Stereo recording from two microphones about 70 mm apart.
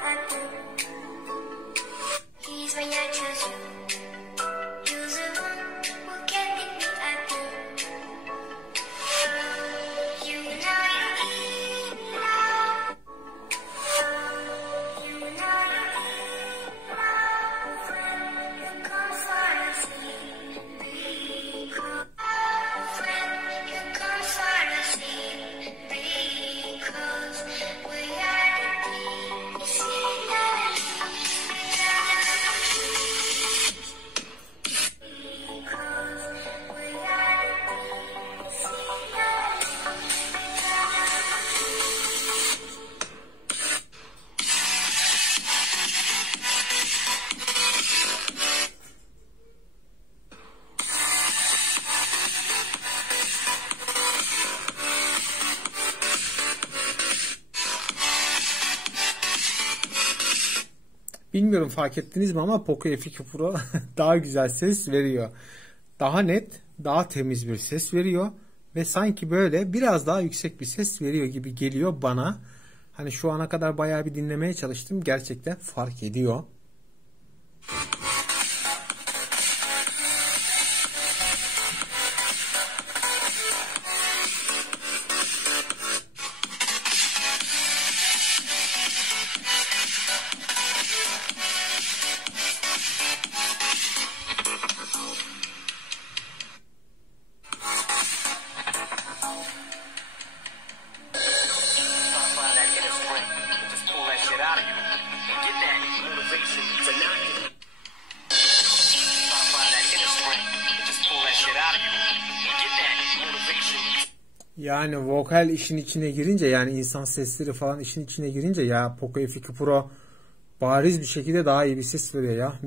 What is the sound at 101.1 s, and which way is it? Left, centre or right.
Music, right.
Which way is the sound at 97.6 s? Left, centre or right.
Right.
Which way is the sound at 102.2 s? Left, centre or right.
Right.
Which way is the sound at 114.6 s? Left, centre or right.
Right.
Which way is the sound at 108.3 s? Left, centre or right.
Centre.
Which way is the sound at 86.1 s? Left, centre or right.
Centre.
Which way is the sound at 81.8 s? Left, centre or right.
Right.